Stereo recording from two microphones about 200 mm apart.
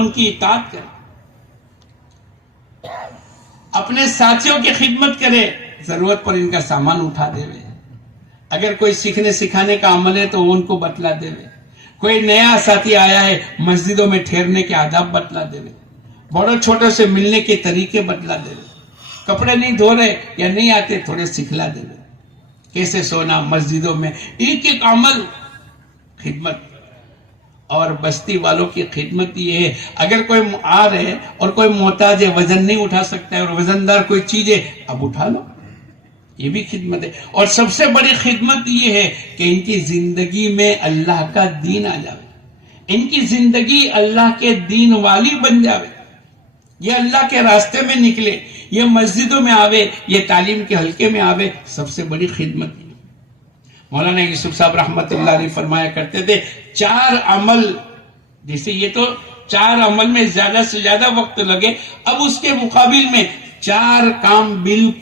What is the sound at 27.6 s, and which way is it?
A man's voice, 55° right (ahead or behind).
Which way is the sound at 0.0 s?
55° right (ahead or behind).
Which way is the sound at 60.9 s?
35° right (ahead or behind).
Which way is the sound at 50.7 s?
50° right (ahead or behind).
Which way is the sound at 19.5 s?
55° right (ahead or behind).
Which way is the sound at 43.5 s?
50° right (ahead or behind).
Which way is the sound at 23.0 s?
55° right (ahead or behind).